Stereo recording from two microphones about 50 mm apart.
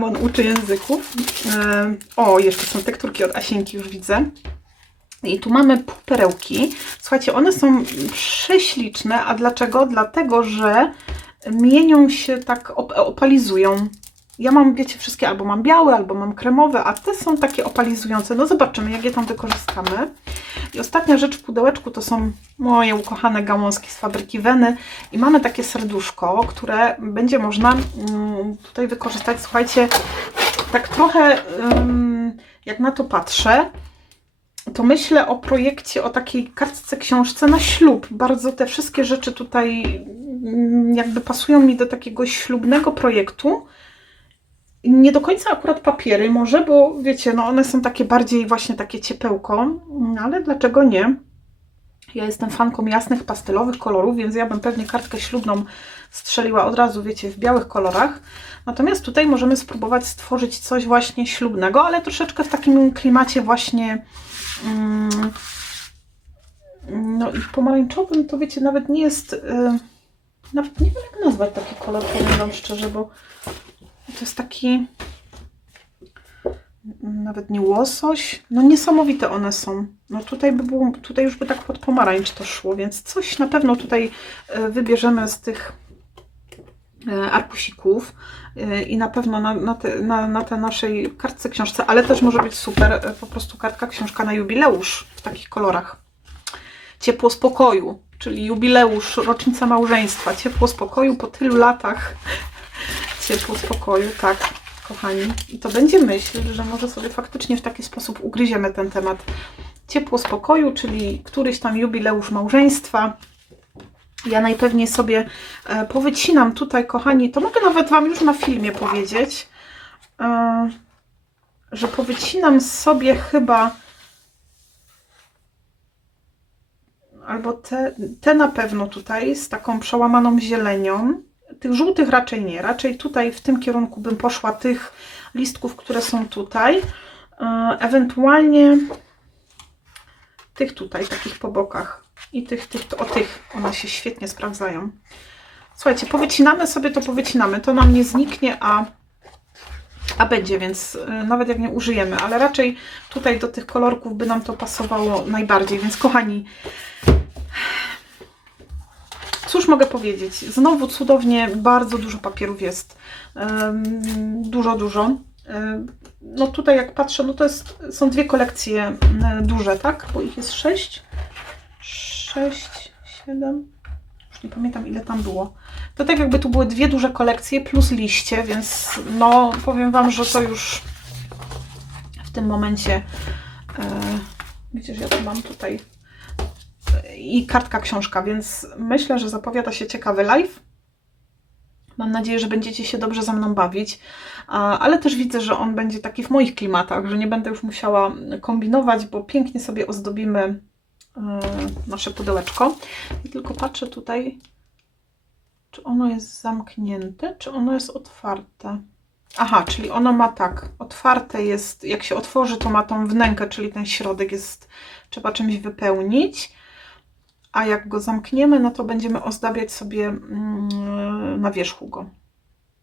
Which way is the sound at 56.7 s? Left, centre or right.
Centre.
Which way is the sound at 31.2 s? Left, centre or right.
Left.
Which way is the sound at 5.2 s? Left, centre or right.
Centre.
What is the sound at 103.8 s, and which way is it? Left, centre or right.
Speech, centre.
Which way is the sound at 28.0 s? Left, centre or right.
Centre.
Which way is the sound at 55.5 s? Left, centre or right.
Left.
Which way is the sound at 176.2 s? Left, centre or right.
Centre.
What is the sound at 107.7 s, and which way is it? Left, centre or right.
Speech, centre.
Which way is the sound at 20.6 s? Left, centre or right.
Centre.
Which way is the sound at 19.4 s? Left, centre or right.
Left.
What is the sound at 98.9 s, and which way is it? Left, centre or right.
Speech, centre.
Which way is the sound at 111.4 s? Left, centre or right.
Left.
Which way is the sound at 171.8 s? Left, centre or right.
Centre.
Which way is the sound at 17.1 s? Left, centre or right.
Left.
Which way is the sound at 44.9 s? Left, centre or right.
Centre.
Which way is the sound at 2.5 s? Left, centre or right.
Centre.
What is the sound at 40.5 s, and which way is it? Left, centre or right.
Speech, centre.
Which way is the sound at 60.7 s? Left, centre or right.
Centre.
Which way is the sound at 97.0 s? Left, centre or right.
Centre.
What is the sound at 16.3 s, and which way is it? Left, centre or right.
Speech, left.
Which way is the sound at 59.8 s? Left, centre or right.
Left.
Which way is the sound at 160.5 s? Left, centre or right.
Centre.